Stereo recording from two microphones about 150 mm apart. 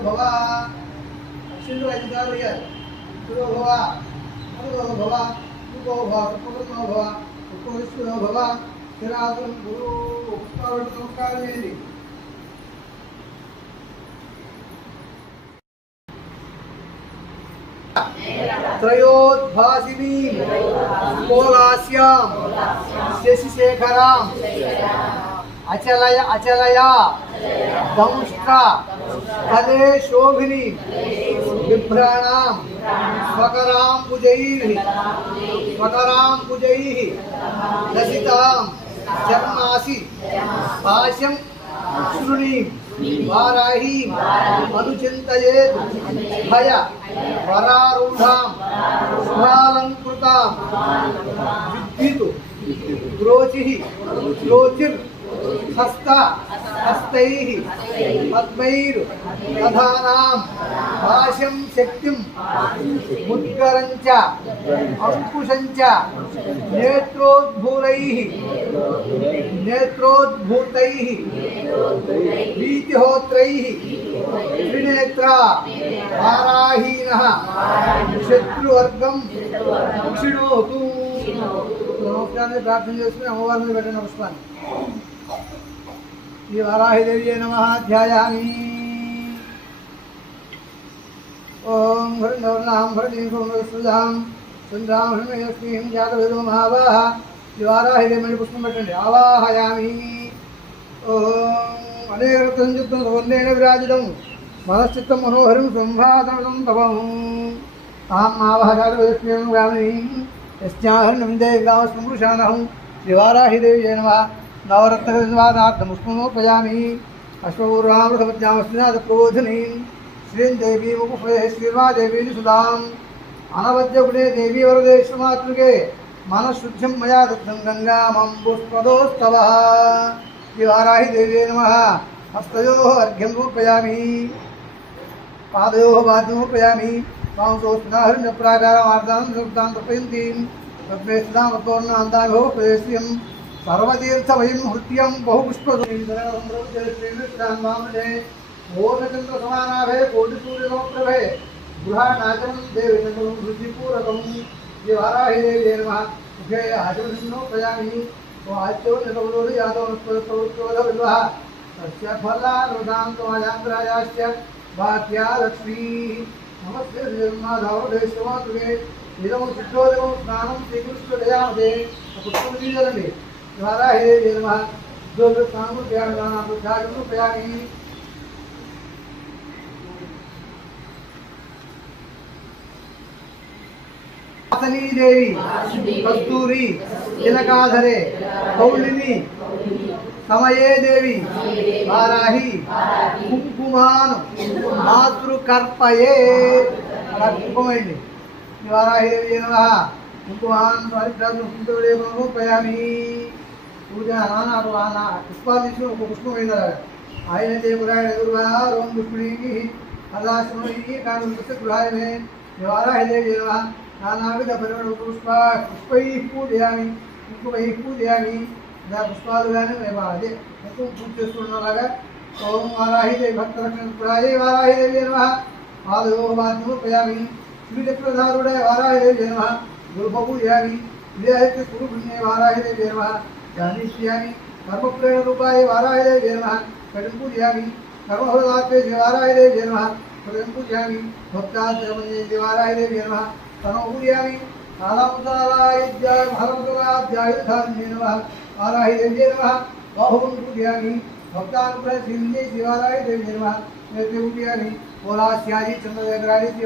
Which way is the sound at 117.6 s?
65° left (ahead or behind).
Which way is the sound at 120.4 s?
35° left (ahead or behind).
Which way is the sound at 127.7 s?
65° left (ahead or behind).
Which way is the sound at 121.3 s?
15° left (ahead or behind).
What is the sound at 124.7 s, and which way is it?
Speech, 25° left (ahead or behind).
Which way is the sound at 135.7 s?
65° left (ahead or behind).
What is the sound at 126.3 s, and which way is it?
A man's voice, 45° left (ahead or behind).